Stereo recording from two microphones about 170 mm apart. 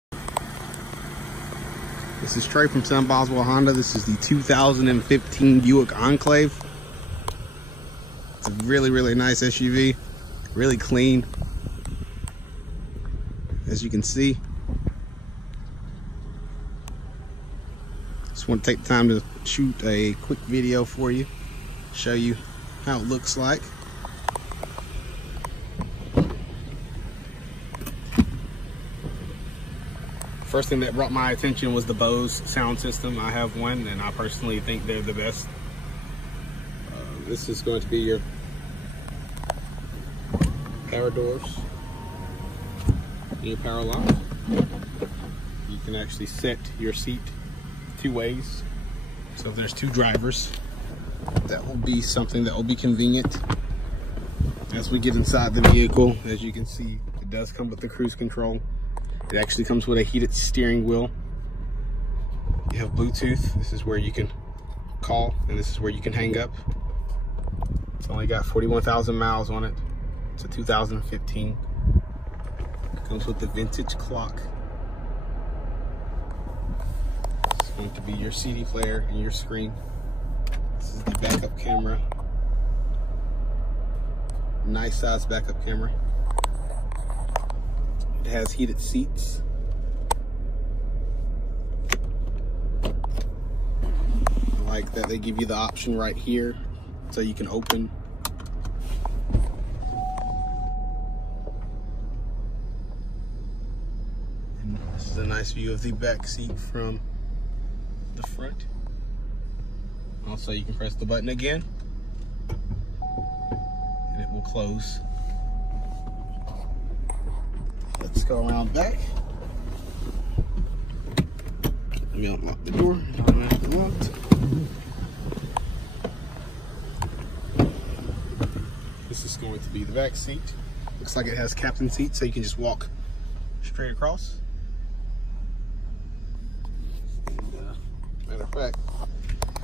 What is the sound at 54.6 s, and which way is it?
Speech, 25° left (ahead or behind).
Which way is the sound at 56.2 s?
35° left (ahead or behind).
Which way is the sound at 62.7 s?
Centre (ahead or behind).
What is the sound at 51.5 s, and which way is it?
Speech, 25° left (ahead or behind).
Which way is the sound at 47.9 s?
10° left (ahead or behind).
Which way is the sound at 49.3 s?
20° left (ahead or behind).